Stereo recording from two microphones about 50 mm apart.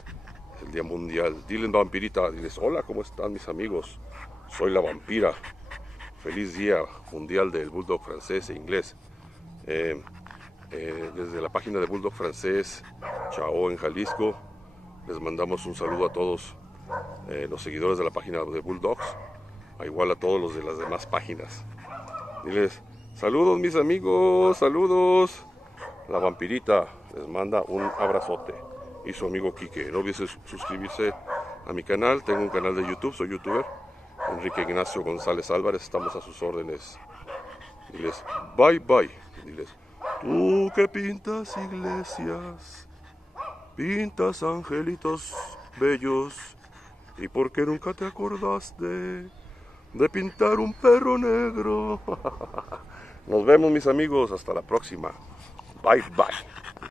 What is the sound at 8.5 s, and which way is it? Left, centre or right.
Speech, centre.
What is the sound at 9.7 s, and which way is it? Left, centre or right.
Dog, centre.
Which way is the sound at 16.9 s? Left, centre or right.
Centre.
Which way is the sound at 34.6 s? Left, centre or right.
Centre.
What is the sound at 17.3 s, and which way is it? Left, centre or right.
Speech, centre.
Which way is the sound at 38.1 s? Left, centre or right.
Centre.